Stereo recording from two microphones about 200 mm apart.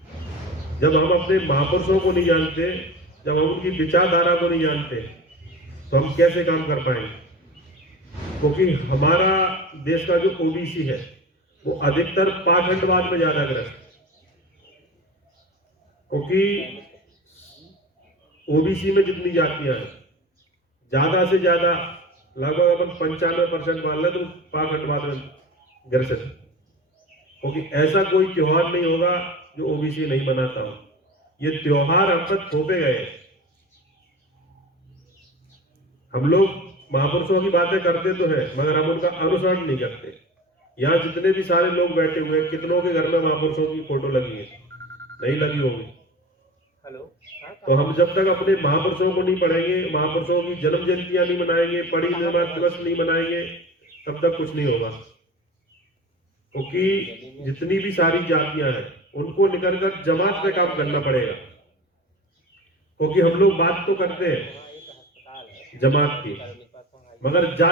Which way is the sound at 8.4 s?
60° left (ahead or behind).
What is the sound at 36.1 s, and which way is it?
A man's voice, 55° left (ahead or behind).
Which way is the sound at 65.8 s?
50° left (ahead or behind).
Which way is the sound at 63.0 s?
50° left (ahead or behind).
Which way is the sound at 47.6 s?
50° left (ahead or behind).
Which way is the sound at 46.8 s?
15° left (ahead or behind).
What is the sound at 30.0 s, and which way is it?
A man's voice, 60° left (ahead or behind).